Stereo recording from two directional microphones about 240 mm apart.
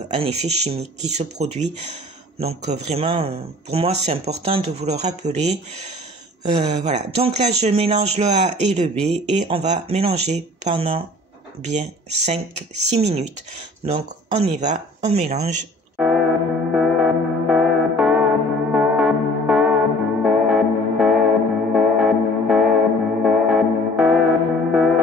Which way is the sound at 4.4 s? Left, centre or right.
Right.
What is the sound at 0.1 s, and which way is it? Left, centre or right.
Speech, right.